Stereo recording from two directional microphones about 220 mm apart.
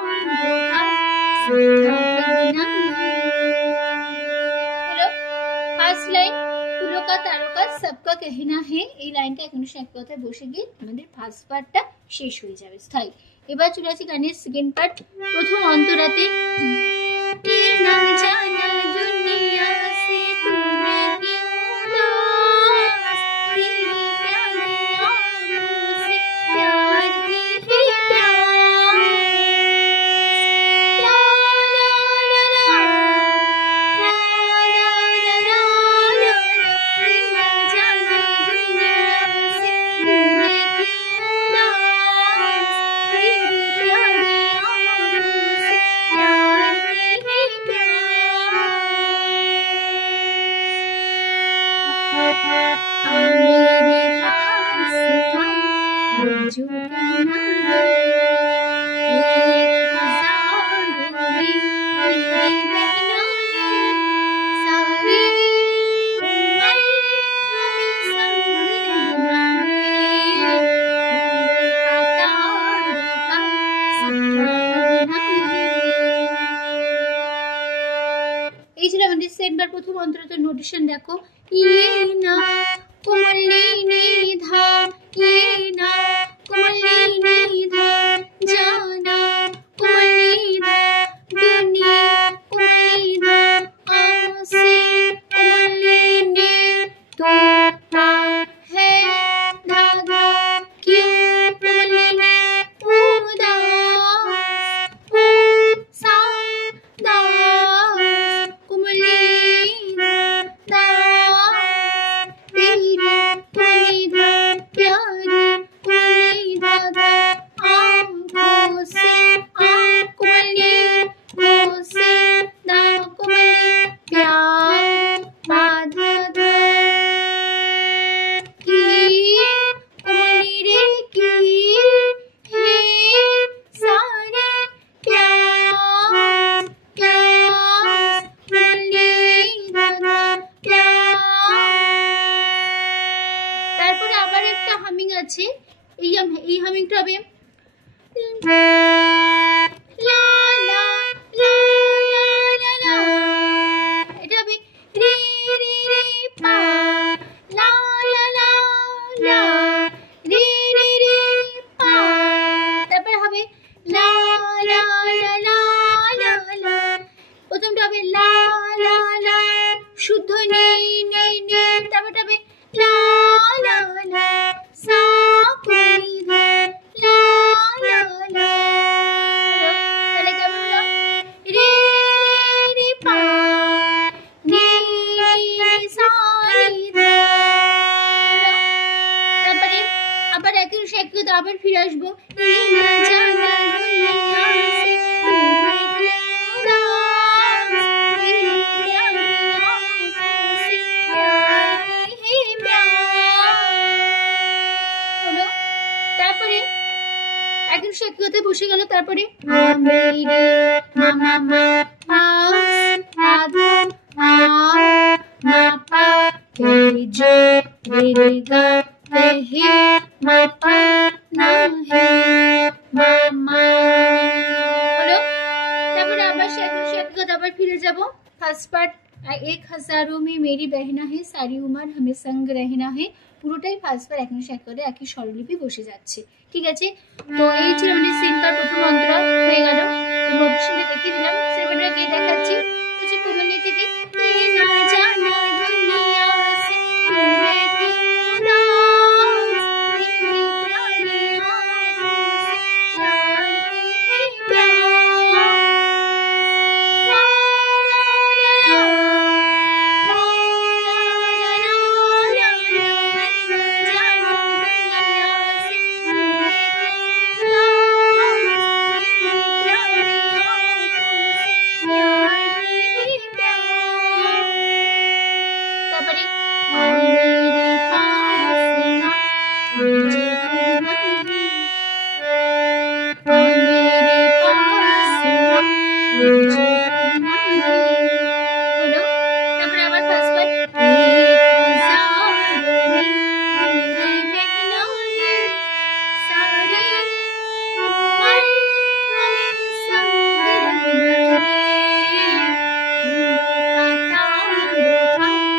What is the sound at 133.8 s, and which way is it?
Child singing, 50° left (ahead or behind).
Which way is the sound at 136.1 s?
5° left (ahead or behind).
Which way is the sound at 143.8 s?
45° left (ahead or behind).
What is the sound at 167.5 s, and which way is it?
Child singing, 50° left (ahead or behind).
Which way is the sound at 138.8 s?
45° left (ahead or behind).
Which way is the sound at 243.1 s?
45° left (ahead or behind).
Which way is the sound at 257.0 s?
Centre (ahead or behind).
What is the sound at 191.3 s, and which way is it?
A woman's voice, 50° left (ahead or behind).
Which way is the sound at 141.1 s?
50° left (ahead or behind).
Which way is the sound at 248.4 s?
45° left (ahead or behind).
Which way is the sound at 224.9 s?
45° left (ahead or behind).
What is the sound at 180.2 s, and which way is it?
Music, 45° left (ahead or behind).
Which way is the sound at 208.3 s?
45° left (ahead or behind).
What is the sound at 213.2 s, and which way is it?
Music, 10° left (ahead or behind).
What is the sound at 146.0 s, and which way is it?
A woman's voice, 50° left (ahead or behind).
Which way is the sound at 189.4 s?
50° left (ahead or behind).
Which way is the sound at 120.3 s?
45° left (ahead or behind).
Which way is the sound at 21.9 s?
50° left (ahead or behind).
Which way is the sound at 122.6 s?
50° left (ahead or behind).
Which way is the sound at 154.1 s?
50° left (ahead or behind).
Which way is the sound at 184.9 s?
50° left (ahead or behind).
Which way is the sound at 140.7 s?
50° left (ahead or behind).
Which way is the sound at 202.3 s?
50° left (ahead or behind).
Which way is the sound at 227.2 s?
50° left (ahead or behind).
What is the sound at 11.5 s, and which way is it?
A woman's voice, 35° left (ahead or behind).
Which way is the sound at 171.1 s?
45° left (ahead or behind).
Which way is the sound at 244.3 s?
50° left (ahead or behind).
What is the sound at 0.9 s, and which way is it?
Music, 10° left (ahead or behind).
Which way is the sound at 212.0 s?
50° left (ahead or behind).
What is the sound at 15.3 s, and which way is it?
Music, 45° left (ahead or behind).